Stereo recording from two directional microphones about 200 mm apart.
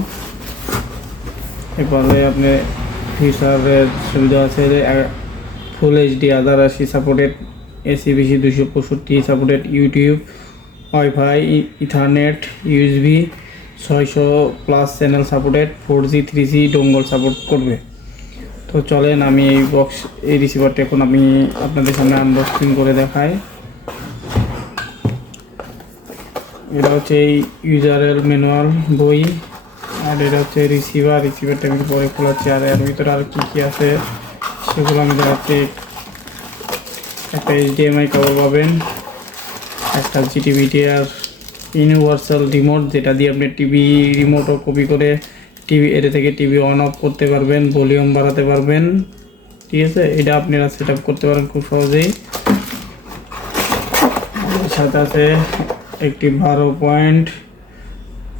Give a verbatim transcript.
এরপরে আপনি ফিচারের সুবিধা আছে ফুল এইচডি হাজার আশি সাপোর্টেড, এসিবিসি দুশো পঁয়ষট্টি supported, YouTube, wifi, ethernet, USB, ছয়শো plus channel supported, four G three জি ডোঙ্গল সাপোর্ট করবে। তো চলেন আমি এই বক্স এই রিসিভারটা এখন আমি আপনাদের সামনে আনবক্সিং করে দেখাই। এটা হচ্ছে এই ইউজারের ম্যানুয়াল বই, আর এটা হচ্ছে রিসিভার। রিসিভারটা আমি পরে খোলাচ্ছি, আর এর ভিতরে আর কী কী আছে সেগুলো আমি দেখাচ্ছি। একটা এইচডিএমআই কেবল পাবেন, একটা জিটিভিটিআর ইউনিভার্সাল রিমোট, যেটা দিয়ে আপনি টিভি রিমোটও কপি করে টিভি এর থেকে টিভি অন অফ করতে পারবেন, ভলিউম বাড়াতে পারবেন, ঠিক আছে। এটা আপনারা সেট আপ করতে পারেন খুব সহজেই। সাথে আছে একটি বারো পয়েন্ট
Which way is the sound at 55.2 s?
55° left (ahead or behind).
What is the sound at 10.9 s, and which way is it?
Speech, 60° left (ahead or behind).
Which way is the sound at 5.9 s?
50° left (ahead or behind).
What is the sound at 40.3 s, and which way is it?
Speech, 60° left (ahead or behind).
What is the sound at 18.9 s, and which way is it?
Speech, 55° left (ahead or behind).